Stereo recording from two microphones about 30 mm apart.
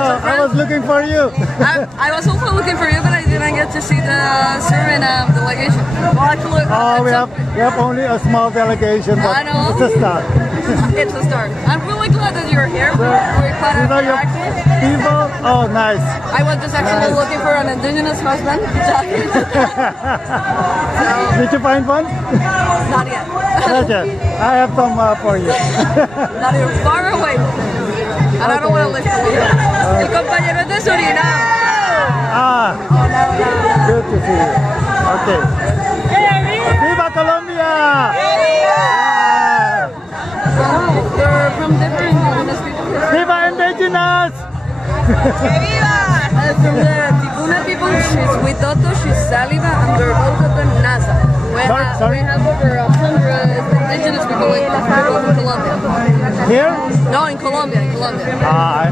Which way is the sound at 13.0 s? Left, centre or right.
Centre.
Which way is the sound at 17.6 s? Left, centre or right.
Left.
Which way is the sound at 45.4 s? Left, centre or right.
Centre.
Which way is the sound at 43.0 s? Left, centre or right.
Centre.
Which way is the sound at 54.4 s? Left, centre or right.
Centre.